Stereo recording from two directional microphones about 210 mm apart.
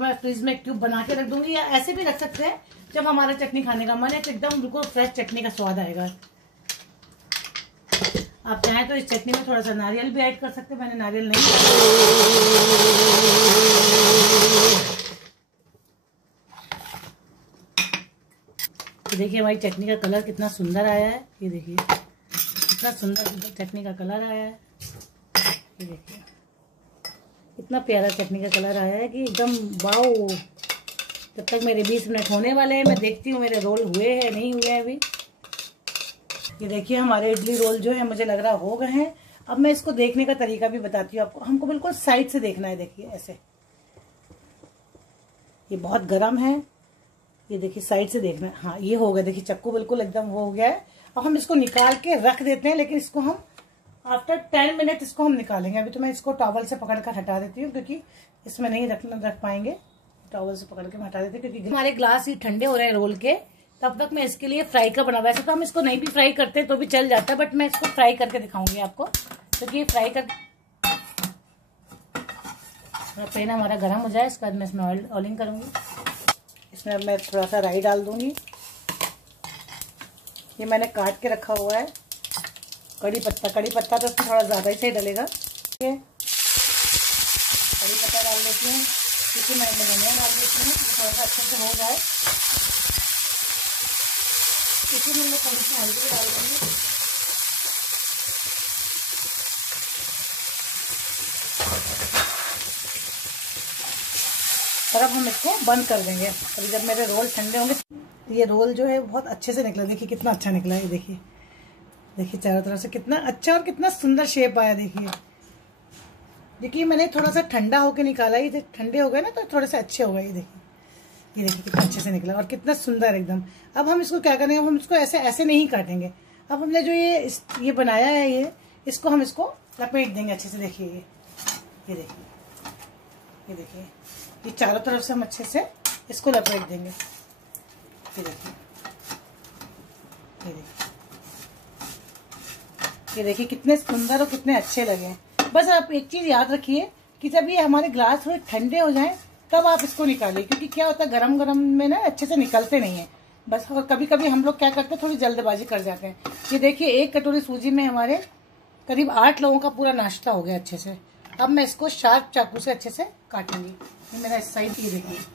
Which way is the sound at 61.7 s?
35° left (ahead or behind).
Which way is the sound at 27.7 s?
35° left (ahead or behind).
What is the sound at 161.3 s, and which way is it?
A woman's voice, 50° left (ahead or behind).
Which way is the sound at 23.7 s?
45° left (ahead or behind).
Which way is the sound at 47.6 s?
25° left (ahead or behind).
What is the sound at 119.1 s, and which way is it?
A woman's voice, 50° left (ahead or behind).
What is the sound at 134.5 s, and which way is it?
A woman's voice, 45° left (ahead or behind).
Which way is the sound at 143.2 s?
35° left (ahead or behind).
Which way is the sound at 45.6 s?
25° left (ahead or behind).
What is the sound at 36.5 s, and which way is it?
A man's voice, 25° left (ahead or behind).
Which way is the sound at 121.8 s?
55° left (ahead or behind).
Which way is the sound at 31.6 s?
35° left (ahead or behind).